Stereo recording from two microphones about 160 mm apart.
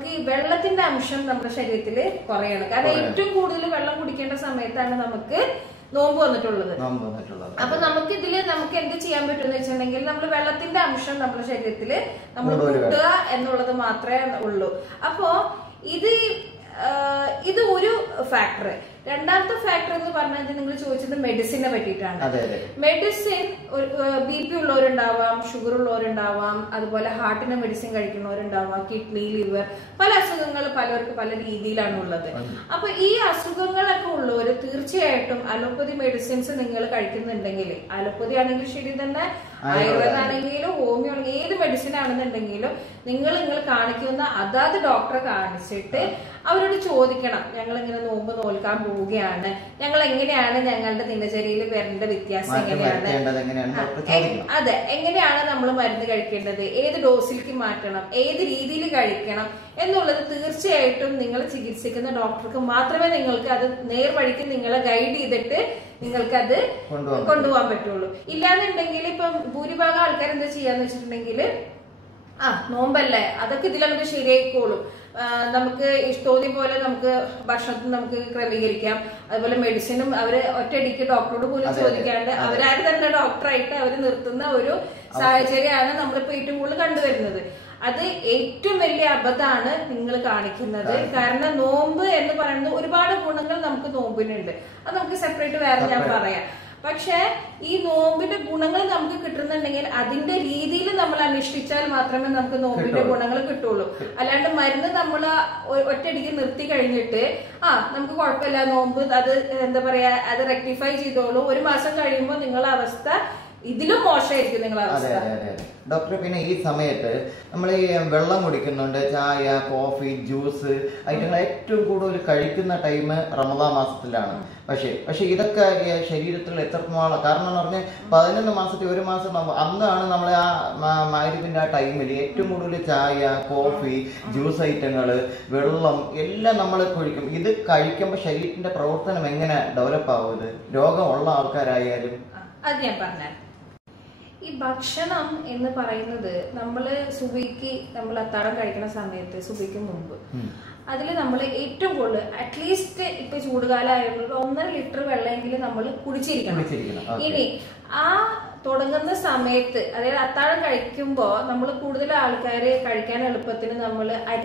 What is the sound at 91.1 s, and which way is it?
A man's voice, 20° right (ahead or behind).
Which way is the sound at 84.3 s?
10° right (ahead or behind).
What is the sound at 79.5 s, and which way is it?
A man's voice, 20° right (ahead or behind).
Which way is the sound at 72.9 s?
20° right (ahead or behind).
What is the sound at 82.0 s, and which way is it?
A man's voice, 20° right (ahead or behind).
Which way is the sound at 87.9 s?
20° right (ahead or behind).